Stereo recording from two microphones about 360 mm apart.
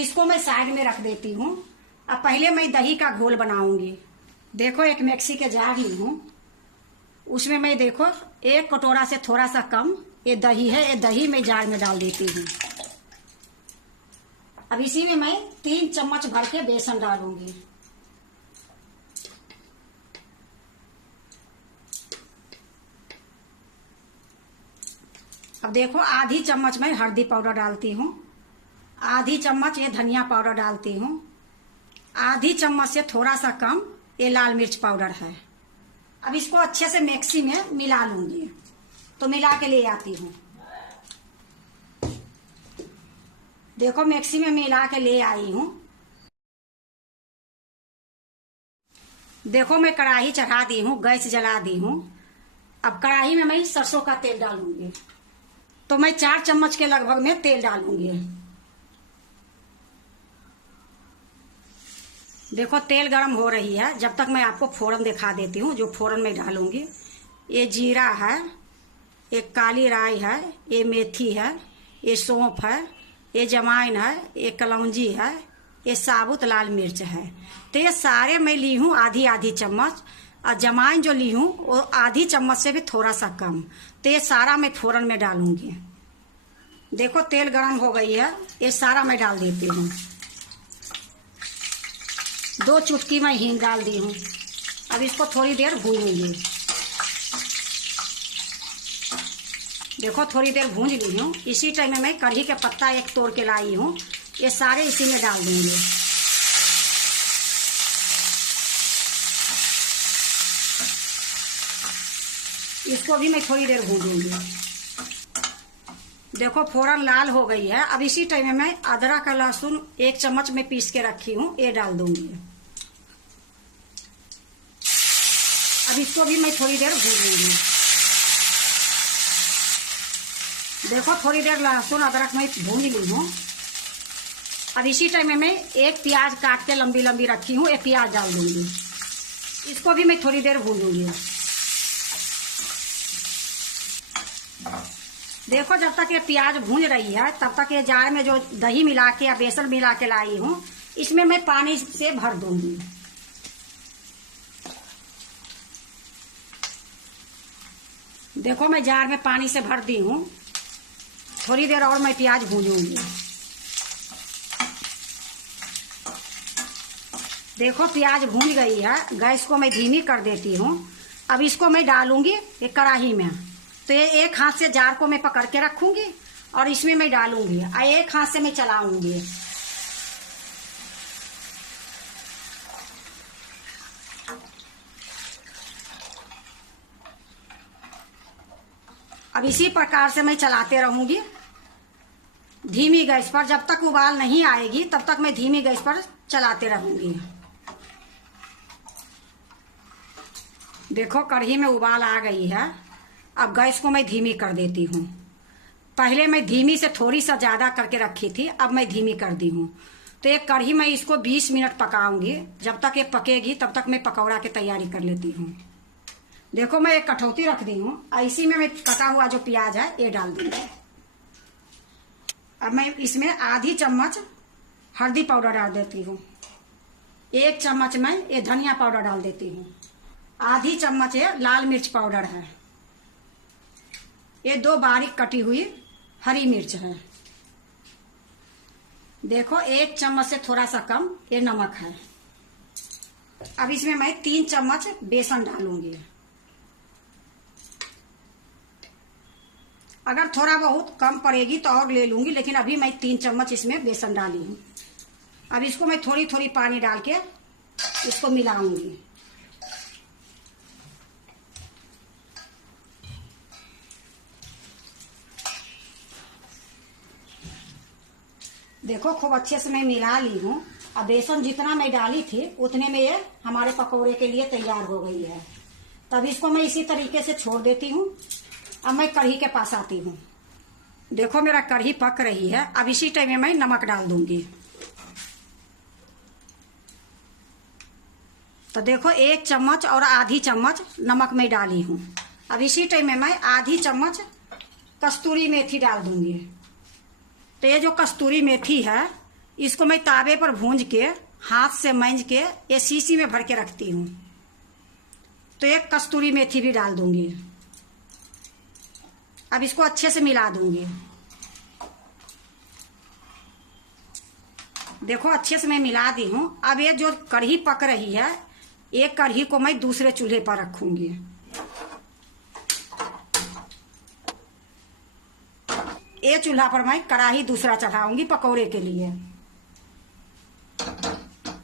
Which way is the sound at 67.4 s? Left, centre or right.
Right.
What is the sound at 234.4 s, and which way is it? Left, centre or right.
A woman's voice, right.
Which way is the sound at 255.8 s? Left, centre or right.
Right.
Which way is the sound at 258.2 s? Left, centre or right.
Right.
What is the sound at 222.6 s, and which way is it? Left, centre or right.
A woman's voice, right.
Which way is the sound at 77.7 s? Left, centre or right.
Right.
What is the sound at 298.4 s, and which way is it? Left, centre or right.
A woman's voice, right.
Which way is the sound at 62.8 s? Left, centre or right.
Right.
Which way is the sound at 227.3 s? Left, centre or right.
Right.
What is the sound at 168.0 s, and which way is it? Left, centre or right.
Stir, right.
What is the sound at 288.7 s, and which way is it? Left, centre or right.
A woman's voice, right.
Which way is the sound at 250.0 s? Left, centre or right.
Right.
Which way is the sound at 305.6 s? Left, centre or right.
Right.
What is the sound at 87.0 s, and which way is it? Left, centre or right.
A woman's voice, right.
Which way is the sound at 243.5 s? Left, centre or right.
Right.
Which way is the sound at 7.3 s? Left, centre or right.
Right.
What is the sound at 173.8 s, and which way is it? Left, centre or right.
A woman's voice, right.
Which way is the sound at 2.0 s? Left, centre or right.
Right.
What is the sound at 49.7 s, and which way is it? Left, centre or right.
A woman's voice, right.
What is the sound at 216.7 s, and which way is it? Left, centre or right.
A woman's voice, right.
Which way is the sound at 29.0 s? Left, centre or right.
Right.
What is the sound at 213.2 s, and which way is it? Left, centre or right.
Speech, right.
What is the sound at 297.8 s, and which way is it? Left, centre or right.
A woman's voice, right.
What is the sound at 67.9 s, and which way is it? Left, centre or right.
A woman's voice, right.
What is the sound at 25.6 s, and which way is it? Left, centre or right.
A woman's voice, right.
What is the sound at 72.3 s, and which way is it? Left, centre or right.
A woman's voice, right.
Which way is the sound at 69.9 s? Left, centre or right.
Right.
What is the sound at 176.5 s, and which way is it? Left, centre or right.
Stir, right.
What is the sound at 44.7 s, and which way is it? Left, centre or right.
A woman's voice, right.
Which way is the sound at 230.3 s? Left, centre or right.
Right.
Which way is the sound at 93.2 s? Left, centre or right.
Right.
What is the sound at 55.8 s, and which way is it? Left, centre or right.
A woman's voice, right.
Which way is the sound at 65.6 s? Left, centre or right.
Right.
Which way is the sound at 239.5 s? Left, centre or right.
Right.